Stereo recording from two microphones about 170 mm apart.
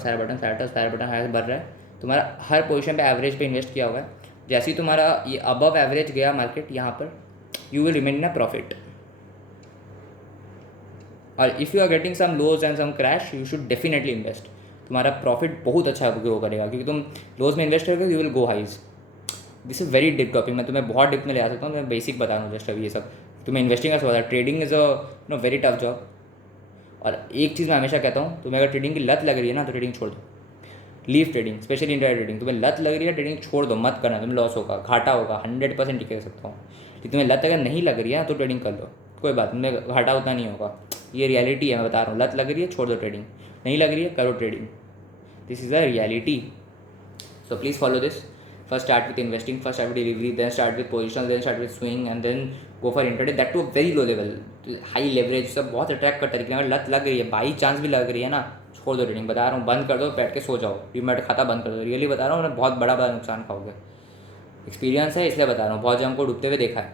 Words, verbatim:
सारा बटन सारा सारा बटन हायर भर रहा है, तुम्हारा हर पोजीशन पे एवरेज पे इन्वेस्ट किया हुआ है। जैसे ही तुम्हारा ये अबव एवरेज गया मार्केट यहाँ पर, you will remain in a profit. और if you are getting some lodge and some crash, you should definitely invest. तुम्हारा प्रॉफिट बहुत अच्छा ग्रो करेगा, क्योंकि तुम लोज में इन्वेस्ट करोगे, you will go highs. This is very dip topic, मैं तुम्हें बहुत डिप में ले आ सकता हूँ, मैं बेसिक बता रहा हूँ जस्ट अभी ये सब। तुम्हें इन्वेस्टिंग का सवाल है, trading is a know very tough job. और एक चीज़ मैं हमेशा कहता हूँ, तुम्हें अगर ट्रेडिंग की लत लग रही है ना, तो ट्रेडिंग छोड़ दो। Leave trading, specially intraday trading. तुम्हें लत लग रही है, ट्रेडिंग छोड़ दो, मत करना, तुम्हें लॉस होगा, घाटा होगा, हंड्रेड परसेंट कह सकता हूँ। लेकिन तुम्हें लत अगर नहीं लग रही है तो ट्रेडिंग कर लो, कोई बात नहीं, घाटा उतना नहीं होगा। ये रियलिटी है, मैं बता रहा हूँ। लत लग रही है, छोड़ दो ट्रेडिंग, नहीं लग रही है, करो trading. This is a reality, so please follow this. First start with investing, first start with delivery, then start with positional, then start with swing, and then go for intraday. That to a very low level, high leverage सब बहुत attract करता है। लेकिन अगर लत लग रही है, बाई चांस भी लग रही है ना, छोड़ दो ट्रेडिंग। बता रहा हूँ, बंद कर दो, बैठ के सो जाओ, डीमैट खाता बंद कर दो। रियली बता रहा हूँ, बहुत बड़ा बड़ा नुकसान खाओगे। एक्सपीरियंस है इसलिए बता रहा हूँ, बहुत जन को डूबते हुए देखा है।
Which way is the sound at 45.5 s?
45° left (ahead or behind).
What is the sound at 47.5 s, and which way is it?
Speech, 35° left (ahead or behind).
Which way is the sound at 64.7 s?
30° left (ahead or behind).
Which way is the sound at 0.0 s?
55° left (ahead or behind).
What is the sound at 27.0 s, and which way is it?
Speech, 45° left (ahead or behind).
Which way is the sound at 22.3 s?
40° left (ahead or behind).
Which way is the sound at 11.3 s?
50° left (ahead or behind).